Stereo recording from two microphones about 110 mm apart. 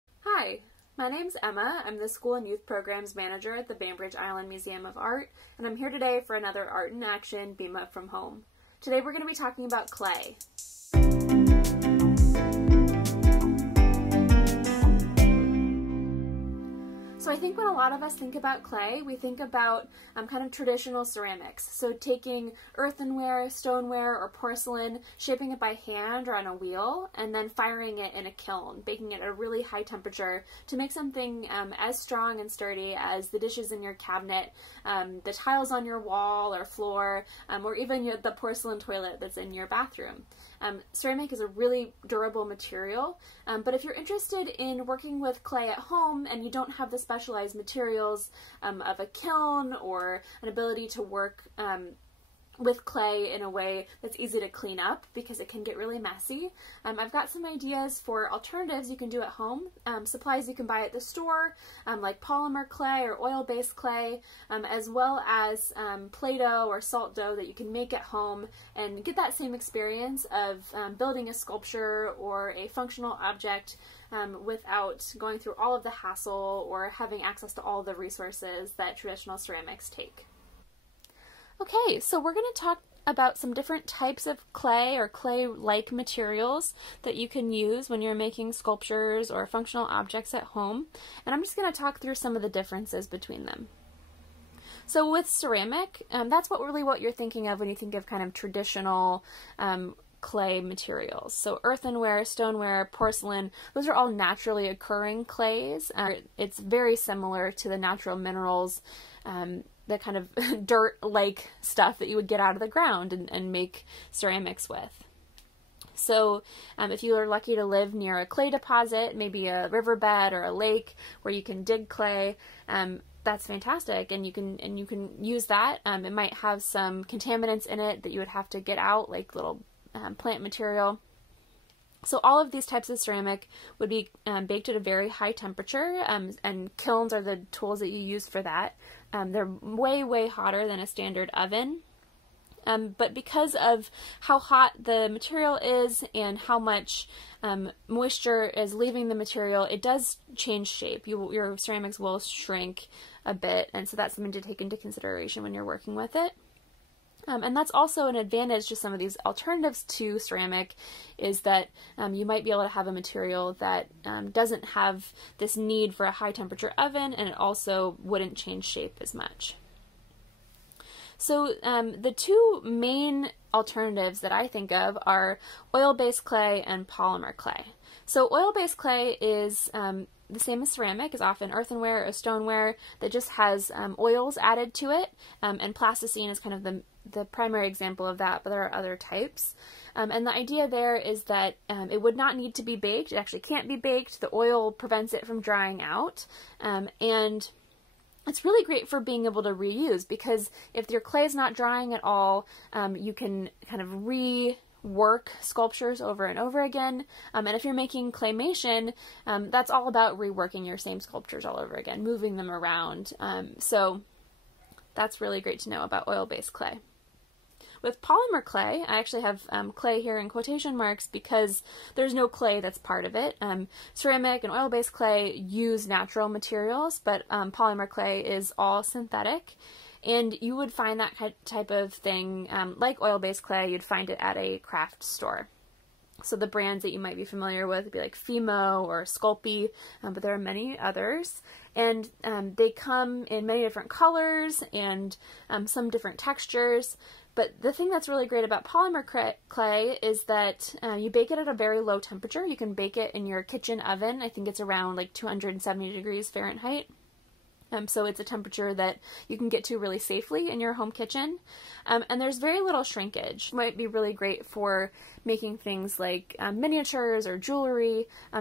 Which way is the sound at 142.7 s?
50° left (ahead or behind).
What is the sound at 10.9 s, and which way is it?
Music, centre (ahead or behind).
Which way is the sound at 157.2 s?
40° left (ahead or behind).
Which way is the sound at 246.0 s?
30° left (ahead or behind).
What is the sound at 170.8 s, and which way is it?
Speech, 45° left (ahead or behind).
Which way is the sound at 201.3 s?
30° left (ahead or behind).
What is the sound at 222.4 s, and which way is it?
Speech, 35° left (ahead or behind).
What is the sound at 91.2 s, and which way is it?
A woman's voice, 30° left (ahead or behind).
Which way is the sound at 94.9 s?
40° left (ahead or behind).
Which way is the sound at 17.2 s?
35° left (ahead or behind).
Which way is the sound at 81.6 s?
35° left (ahead or behind).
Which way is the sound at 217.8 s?
45° left (ahead or behind).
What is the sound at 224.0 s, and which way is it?
Speech, 40° left (ahead or behind).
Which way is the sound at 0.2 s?
30° left (ahead or behind).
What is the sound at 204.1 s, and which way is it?
Speech, 35° left (ahead or behind).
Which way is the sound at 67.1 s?
35° left (ahead or behind).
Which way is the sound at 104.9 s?
45° left (ahead or behind).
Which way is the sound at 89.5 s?
45° left (ahead or behind).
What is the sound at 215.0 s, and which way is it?
Speech, 40° left (ahead or behind).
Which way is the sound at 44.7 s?
30° left (ahead or behind).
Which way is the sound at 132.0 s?
40° left (ahead or behind).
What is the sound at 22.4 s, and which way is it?
Speech, 30° left (ahead or behind).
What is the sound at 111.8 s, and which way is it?
Speech, 35° left (ahead or behind).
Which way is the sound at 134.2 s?
45° left (ahead or behind).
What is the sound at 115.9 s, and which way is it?
Speech, 50° left (ahead or behind).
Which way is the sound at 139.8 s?
45° left (ahead or behind).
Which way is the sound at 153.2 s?
35° left (ahead or behind).